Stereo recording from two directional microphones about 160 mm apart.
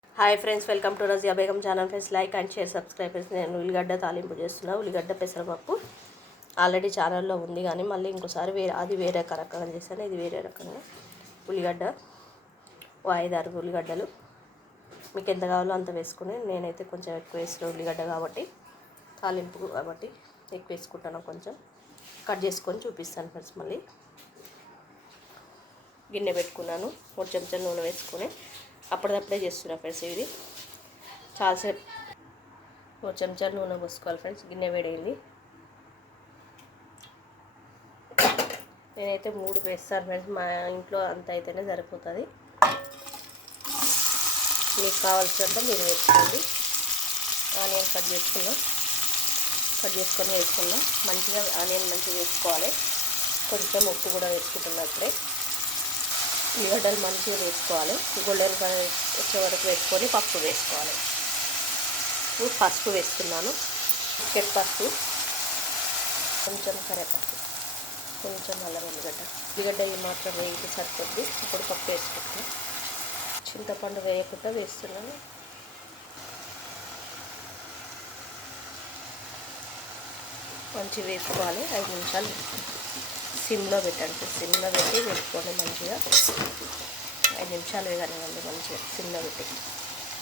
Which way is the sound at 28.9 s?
10° left (ahead or behind).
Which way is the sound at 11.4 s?
10° left (ahead or behind).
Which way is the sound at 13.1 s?
10° left (ahead or behind).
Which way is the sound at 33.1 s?
30° left (ahead or behind).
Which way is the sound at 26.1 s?
10° left (ahead or behind).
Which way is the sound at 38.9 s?
25° left (ahead or behind).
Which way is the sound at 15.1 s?
15° left (ahead or behind).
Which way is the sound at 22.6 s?
25° left (ahead or behind).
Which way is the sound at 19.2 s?
30° left (ahead or behind).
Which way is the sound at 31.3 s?
15° left (ahead or behind).